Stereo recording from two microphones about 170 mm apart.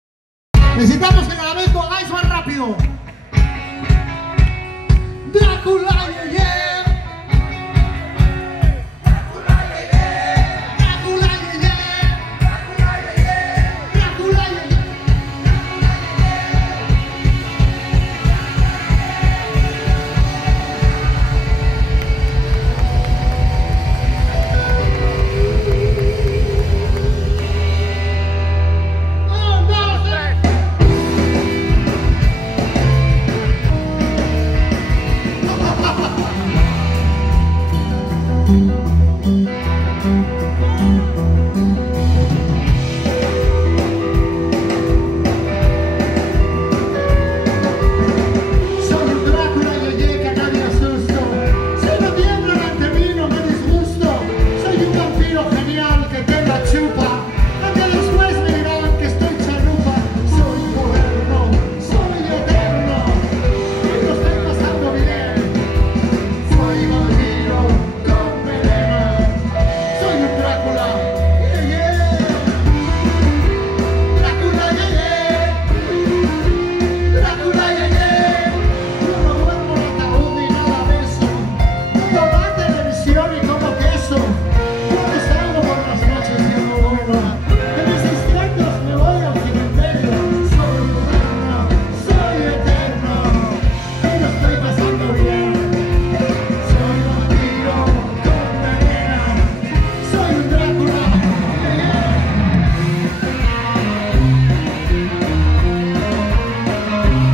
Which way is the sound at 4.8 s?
30° left (ahead or behind).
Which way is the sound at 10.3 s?
45° left (ahead or behind).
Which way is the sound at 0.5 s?
25° left (ahead or behind).